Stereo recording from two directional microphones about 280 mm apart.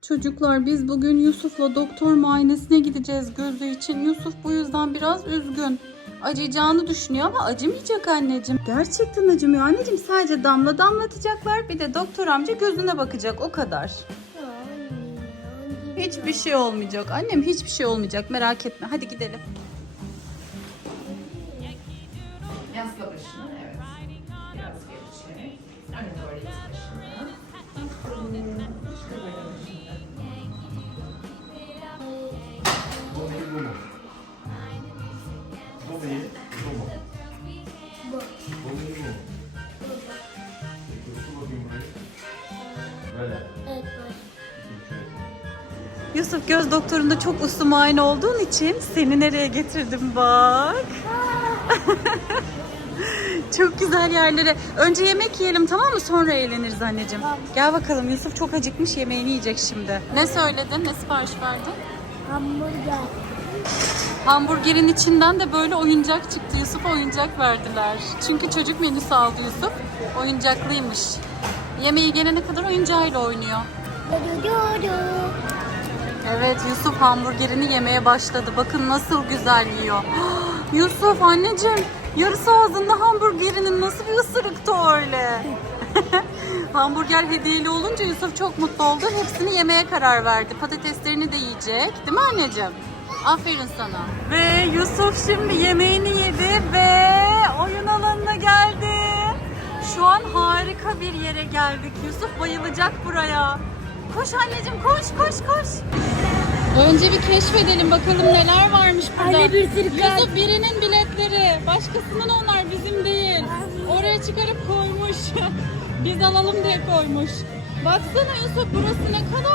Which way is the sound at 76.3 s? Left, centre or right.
Centre.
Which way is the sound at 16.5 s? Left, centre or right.
Centre.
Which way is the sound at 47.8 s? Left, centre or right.
Centre.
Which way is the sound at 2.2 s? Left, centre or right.
Centre.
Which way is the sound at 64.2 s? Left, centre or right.
Centre.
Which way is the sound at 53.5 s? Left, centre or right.
Centre.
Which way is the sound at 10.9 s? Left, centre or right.
Centre.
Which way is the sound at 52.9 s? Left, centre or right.
Centre.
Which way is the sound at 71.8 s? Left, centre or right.
Centre.